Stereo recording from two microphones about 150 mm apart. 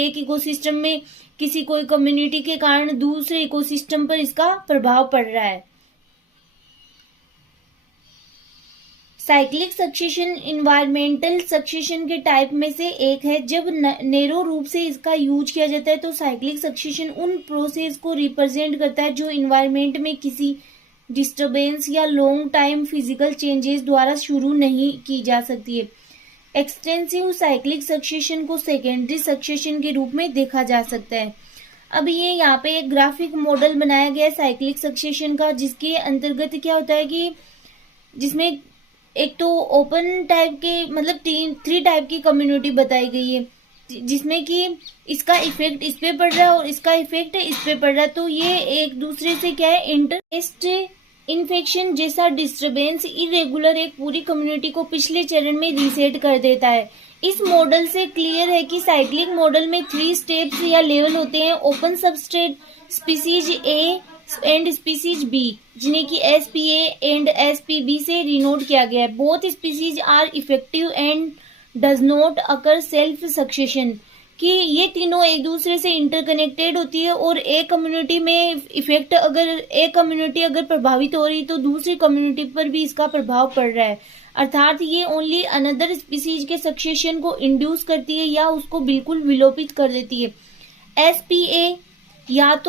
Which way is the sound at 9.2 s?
55° right (ahead or behind).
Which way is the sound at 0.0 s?
50° right (ahead or behind).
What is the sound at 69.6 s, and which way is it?
Speech, 45° right (ahead or behind).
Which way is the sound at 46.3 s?
60° right (ahead or behind).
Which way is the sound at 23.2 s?
60° right (ahead or behind).